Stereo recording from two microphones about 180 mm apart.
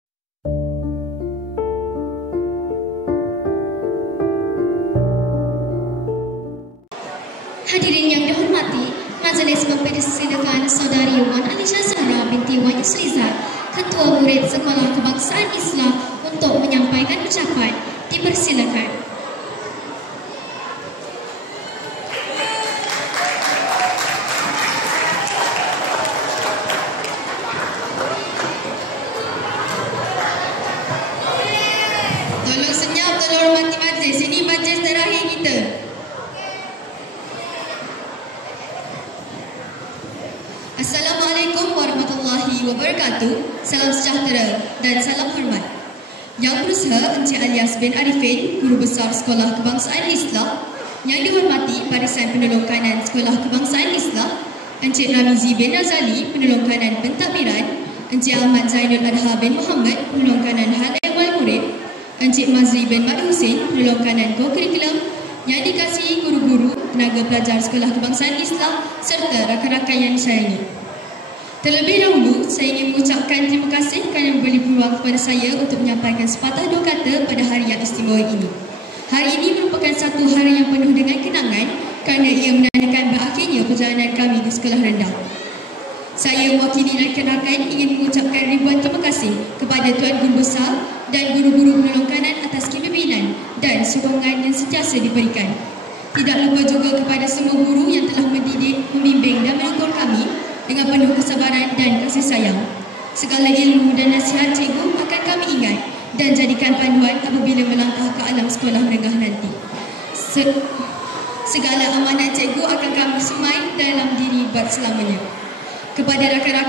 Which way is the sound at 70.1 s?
60° right (ahead or behind).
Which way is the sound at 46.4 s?
60° right (ahead or behind).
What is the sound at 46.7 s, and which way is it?
A woman's voice, 60° right (ahead or behind).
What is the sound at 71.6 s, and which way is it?
A woman's voice, 65° right (ahead or behind).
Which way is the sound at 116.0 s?
60° right (ahead or behind).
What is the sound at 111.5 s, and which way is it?
A woman's voice, 65° right (ahead or behind).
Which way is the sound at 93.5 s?
60° right (ahead or behind).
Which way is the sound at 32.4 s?
60° right (ahead or behind).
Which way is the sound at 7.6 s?
60° right (ahead or behind).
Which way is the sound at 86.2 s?
60° right (ahead or behind).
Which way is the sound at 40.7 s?
60° right (ahead or behind).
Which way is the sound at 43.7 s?
60° right (ahead or behind).